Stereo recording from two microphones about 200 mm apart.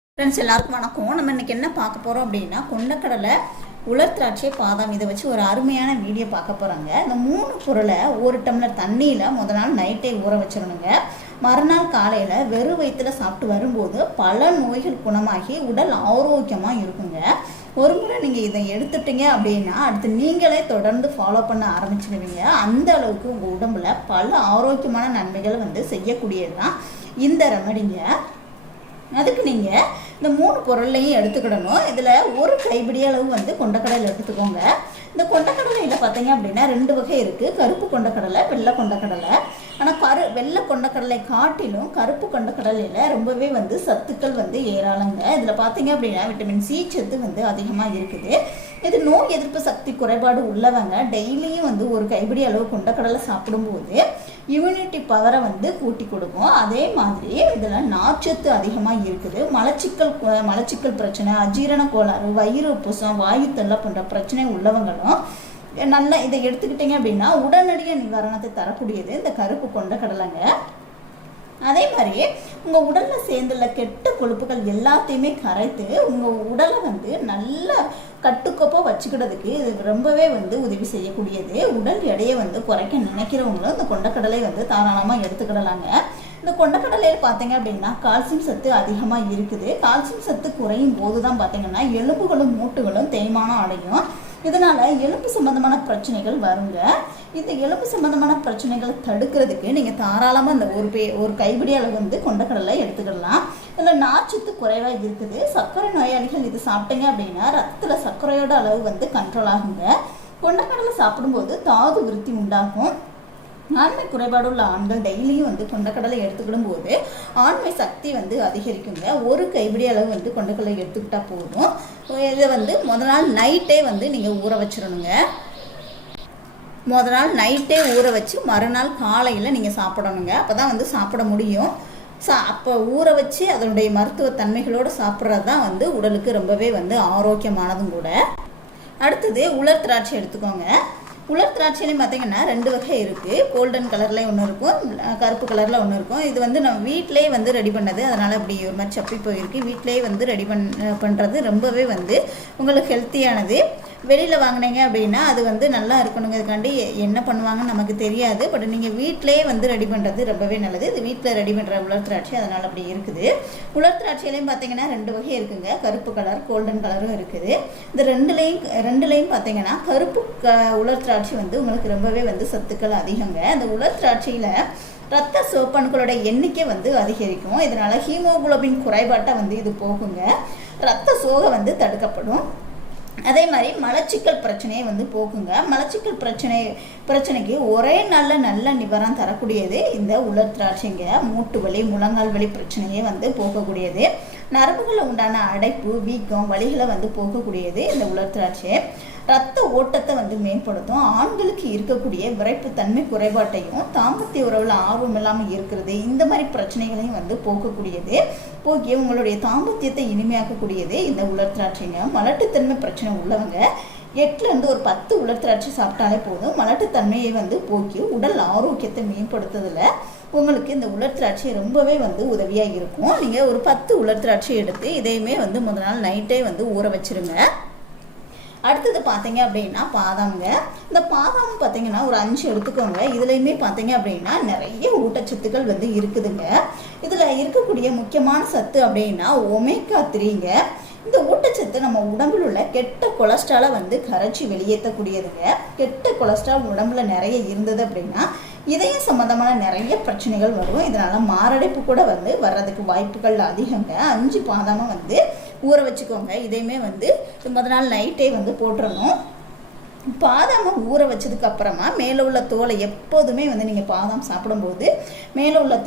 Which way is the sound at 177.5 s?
55° right (ahead or behind).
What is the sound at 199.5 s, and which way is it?
A woman's voice, 55° right (ahead or behind).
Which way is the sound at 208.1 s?
55° right (ahead or behind).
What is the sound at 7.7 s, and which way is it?
A woman's voice, 55° right (ahead or behind).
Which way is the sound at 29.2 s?
55° right (ahead or behind).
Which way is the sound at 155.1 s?
50° right (ahead or behind).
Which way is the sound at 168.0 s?
55° right (ahead or behind).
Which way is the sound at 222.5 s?
55° right (ahead or behind).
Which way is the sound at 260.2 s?
55° right (ahead or behind).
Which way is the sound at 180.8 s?
55° right (ahead or behind).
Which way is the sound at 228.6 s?
55° right (ahead or behind).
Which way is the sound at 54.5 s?
55° right (ahead or behind).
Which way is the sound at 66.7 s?
55° right (ahead or behind).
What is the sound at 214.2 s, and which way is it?
A woman's voice, 55° right (ahead or behind).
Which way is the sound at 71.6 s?
55° right (ahead or behind).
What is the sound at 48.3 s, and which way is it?
A woman's voice, 55° right (ahead or behind).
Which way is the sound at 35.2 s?
55° right (ahead or behind).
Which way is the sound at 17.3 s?
55° right (ahead or behind).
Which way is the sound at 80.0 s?
55° right (ahead or behind).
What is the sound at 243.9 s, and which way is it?
A woman's voice, 55° right (ahead or behind).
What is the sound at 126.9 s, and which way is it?
A woman's voice, 50° right (ahead or behind).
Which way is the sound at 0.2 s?
45° right (ahead or behind).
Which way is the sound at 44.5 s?
55° right (ahead or behind).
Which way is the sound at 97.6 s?
55° right (ahead or behind).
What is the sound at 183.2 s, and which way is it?
A woman's voice, 55° right (ahead or behind).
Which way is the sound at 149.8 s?
55° right (ahead or behind).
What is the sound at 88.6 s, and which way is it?
A woman's voice, 55° right (ahead or behind).